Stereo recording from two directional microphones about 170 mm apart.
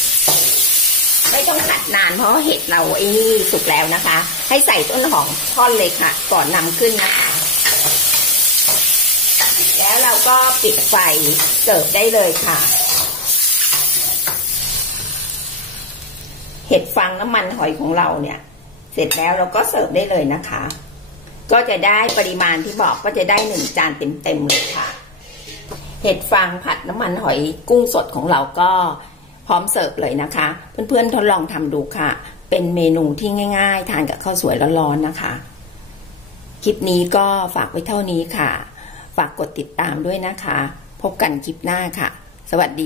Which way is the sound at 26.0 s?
30° left (ahead or behind).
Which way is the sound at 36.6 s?
40° left (ahead or behind).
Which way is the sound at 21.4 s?
40° left (ahead or behind).